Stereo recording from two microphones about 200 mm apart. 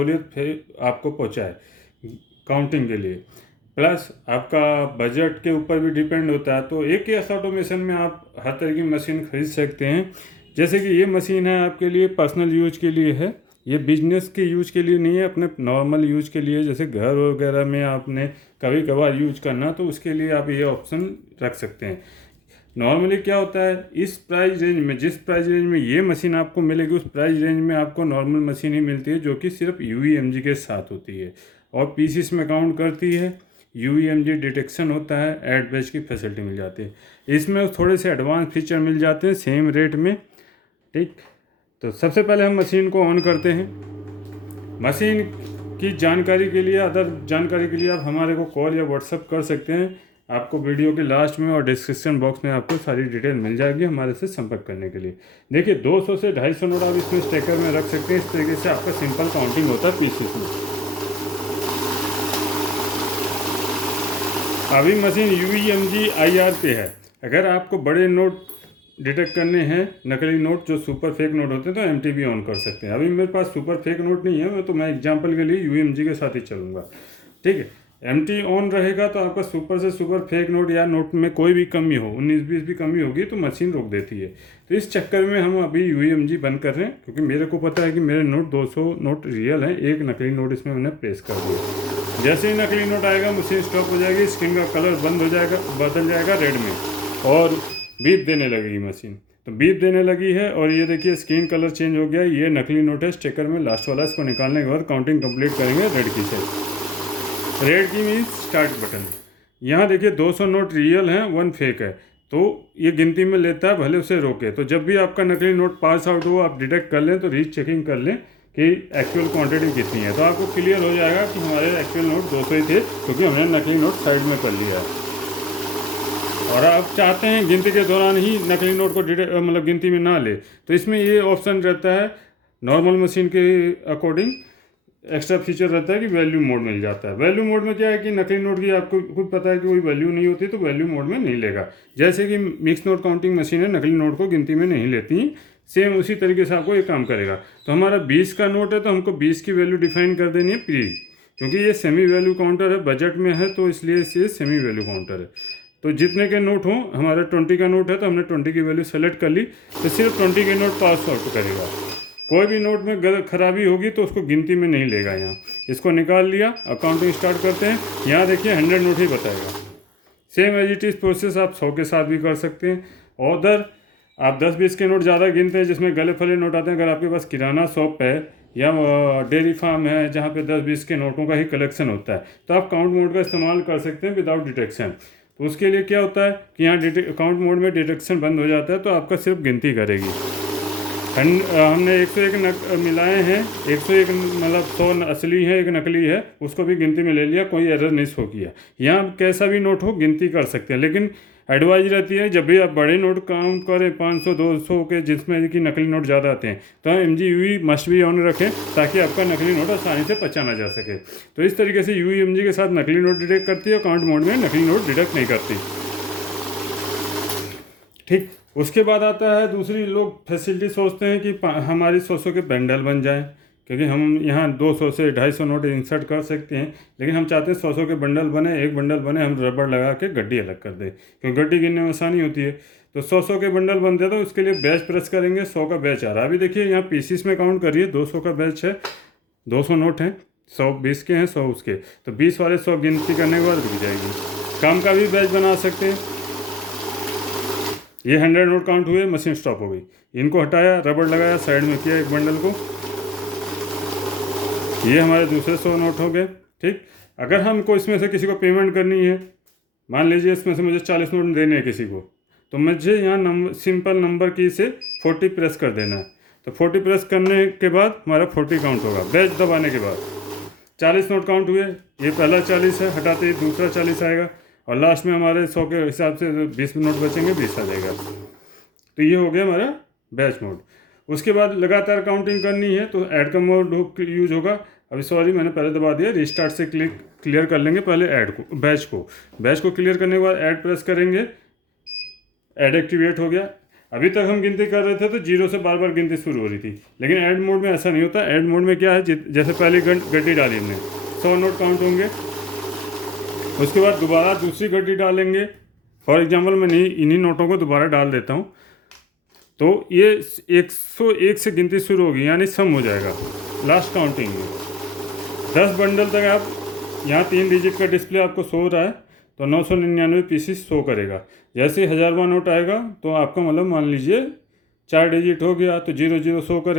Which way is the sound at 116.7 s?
55° left (ahead or behind).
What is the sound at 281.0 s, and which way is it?
A man's voice, 55° left (ahead or behind).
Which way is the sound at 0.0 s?
45° left (ahead or behind).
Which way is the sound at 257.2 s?
50° left (ahead or behind).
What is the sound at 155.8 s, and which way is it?
Speech, 55° left (ahead or behind).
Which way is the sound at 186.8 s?
50° left (ahead or behind).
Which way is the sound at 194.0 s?
40° left (ahead or behind).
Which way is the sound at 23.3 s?
50° left (ahead or behind).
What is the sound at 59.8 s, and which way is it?
Speech, 25° left (ahead or behind).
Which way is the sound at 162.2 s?
50° left (ahead or behind).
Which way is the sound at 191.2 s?
45° left (ahead or behind).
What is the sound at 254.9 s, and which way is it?
Speech, 45° left (ahead or behind).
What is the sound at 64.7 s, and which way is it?
Speech, 50° left (ahead or behind).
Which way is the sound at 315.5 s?
45° left (ahead or behind).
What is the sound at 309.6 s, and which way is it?
Speech, 50° left (ahead or behind).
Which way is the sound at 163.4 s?
45° left (ahead or behind).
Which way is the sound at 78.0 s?
50° left (ahead or behind).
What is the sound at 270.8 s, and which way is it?
Speech, 50° left (ahead or behind).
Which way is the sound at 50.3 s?
60° left (ahead or behind).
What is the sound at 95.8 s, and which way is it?
Speech, 55° left (ahead or behind).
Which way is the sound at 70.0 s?
55° left (ahead or behind).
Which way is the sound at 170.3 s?
50° left (ahead or behind).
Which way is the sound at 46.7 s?
40° left (ahead or behind).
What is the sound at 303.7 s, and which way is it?
Speech, 40° left (ahead or behind).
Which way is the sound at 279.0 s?
45° left (ahead or behind).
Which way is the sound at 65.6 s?
40° left (ahead or behind).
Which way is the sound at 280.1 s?
45° left (ahead or behind).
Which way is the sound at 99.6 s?
45° left (ahead or behind).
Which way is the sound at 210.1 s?
55° left (ahead or behind).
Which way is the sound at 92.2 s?
50° left (ahead or behind).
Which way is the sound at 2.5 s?
45° left (ahead or behind).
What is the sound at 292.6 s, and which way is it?
A man's voice, 45° left (ahead or behind).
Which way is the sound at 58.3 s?
55° left (ahead or behind).